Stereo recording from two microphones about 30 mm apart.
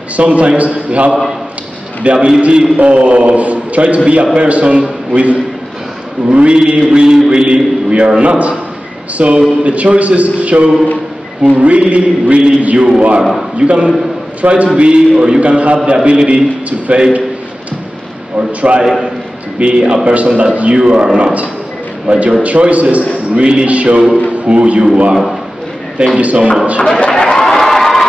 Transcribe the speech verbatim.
Sometimes we have the ability of try to be a person with really, really, really we are not. So the choices show who really, really you are. You can try to be, or you can have the ability to fake or try to be a person that you are not. But your choices really show who you are. Thank you so much.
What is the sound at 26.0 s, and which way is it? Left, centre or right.
A man's voice, right.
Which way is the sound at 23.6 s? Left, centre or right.
Right.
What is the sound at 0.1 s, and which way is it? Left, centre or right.
A man's voice, right.